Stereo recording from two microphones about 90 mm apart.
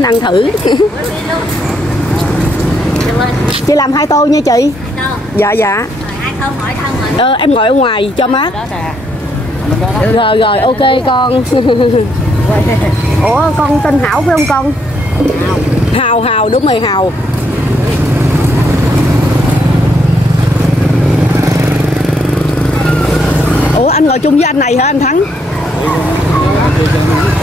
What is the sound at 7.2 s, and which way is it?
Speech, 75° left (ahead or behind).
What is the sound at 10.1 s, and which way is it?
Speech, 70° left (ahead or behind).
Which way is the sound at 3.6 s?
40° left (ahead or behind).